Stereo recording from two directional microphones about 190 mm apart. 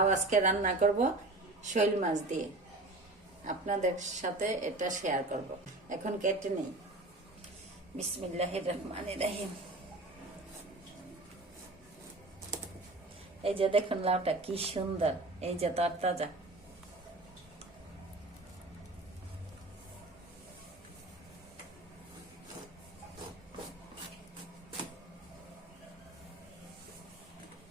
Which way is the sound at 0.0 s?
40° right (ahead or behind).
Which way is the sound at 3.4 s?
40° right (ahead or behind).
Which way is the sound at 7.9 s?
35° right (ahead or behind).